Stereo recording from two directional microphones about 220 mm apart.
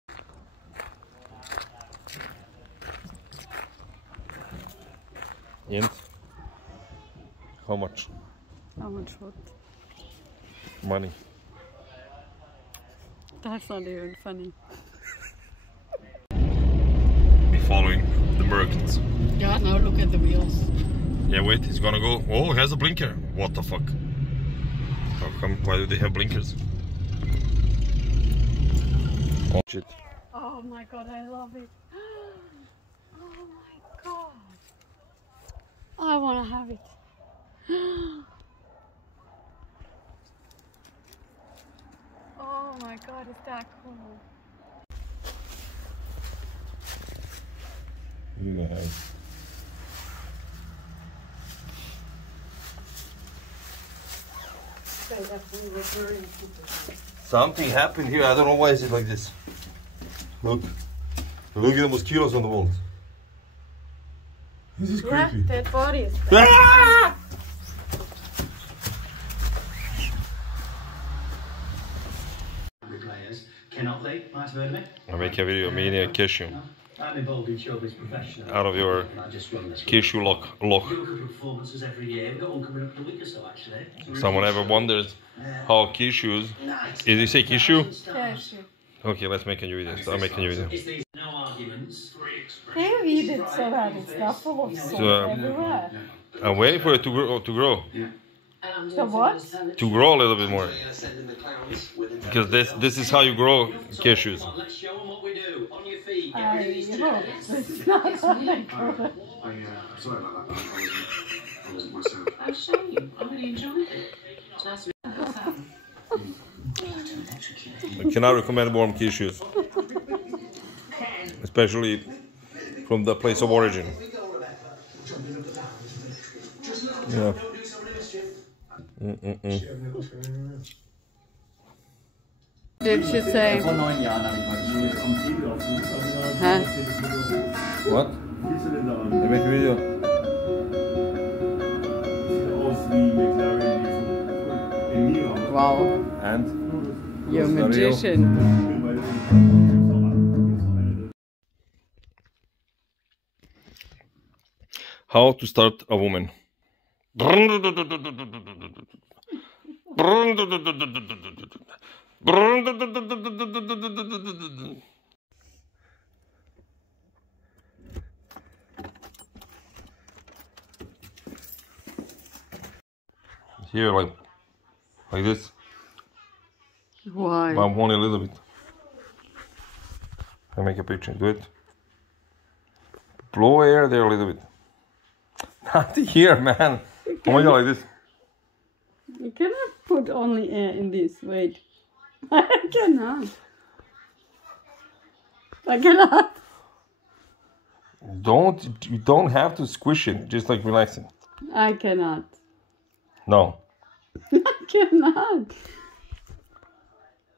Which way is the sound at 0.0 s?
50° left (ahead or behind).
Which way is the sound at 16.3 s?
Centre (ahead or behind).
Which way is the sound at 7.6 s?
20° right (ahead or behind).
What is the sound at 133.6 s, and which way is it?
Speech, 20° right (ahead or behind).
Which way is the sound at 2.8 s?
50° left (ahead or behind).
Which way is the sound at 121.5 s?
Centre (ahead or behind).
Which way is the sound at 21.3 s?
5° right (ahead or behind).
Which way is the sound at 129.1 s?
10° right (ahead or behind).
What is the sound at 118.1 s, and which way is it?
A man's voice, centre (ahead or behind).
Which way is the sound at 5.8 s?
50° left (ahead or behind).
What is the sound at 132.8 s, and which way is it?
A man's voice, 5° left (ahead or behind).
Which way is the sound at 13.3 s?
5° right (ahead or behind).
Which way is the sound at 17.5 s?
10° right (ahead or behind).